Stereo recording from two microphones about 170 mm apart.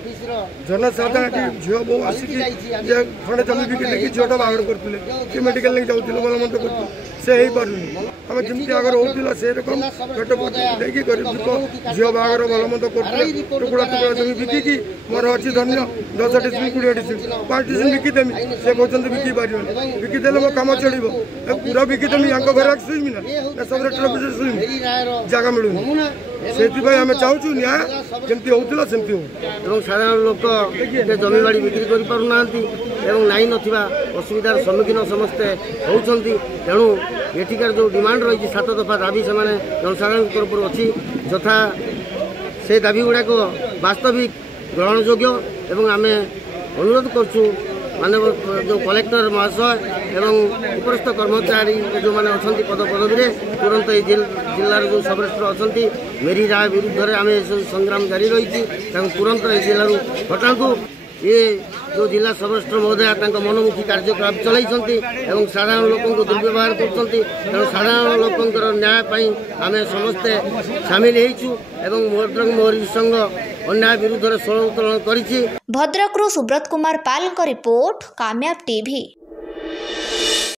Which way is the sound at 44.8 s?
10° left (ahead or behind).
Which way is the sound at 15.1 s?
5° right (ahead or behind).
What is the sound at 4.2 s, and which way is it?
Speech, 10° left (ahead or behind).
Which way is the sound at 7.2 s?
10° left (ahead or behind).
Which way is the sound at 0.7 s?
10° left (ahead or behind).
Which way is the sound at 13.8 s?
60° left (ahead or behind).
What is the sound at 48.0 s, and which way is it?
Speech, 15° left (ahead or behind).